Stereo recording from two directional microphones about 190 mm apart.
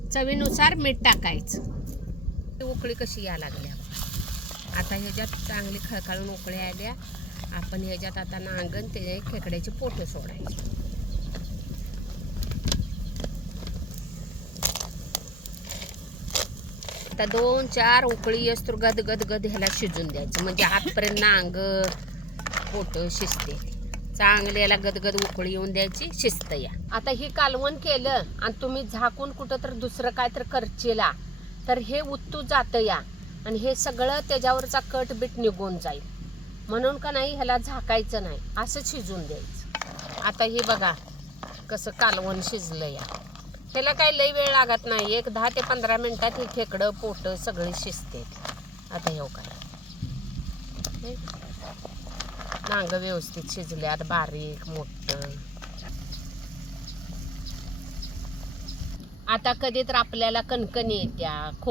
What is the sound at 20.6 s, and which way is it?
Music, 50° left (ahead or behind).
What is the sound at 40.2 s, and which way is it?
Speech, 20° right (ahead or behind).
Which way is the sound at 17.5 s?
55° left (ahead or behind).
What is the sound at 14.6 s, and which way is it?
Crushing, 10° left (ahead or behind).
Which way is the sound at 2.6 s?
55° left (ahead or behind).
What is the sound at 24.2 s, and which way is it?
Speech, 50° left (ahead or behind).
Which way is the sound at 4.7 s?
50° left (ahead or behind).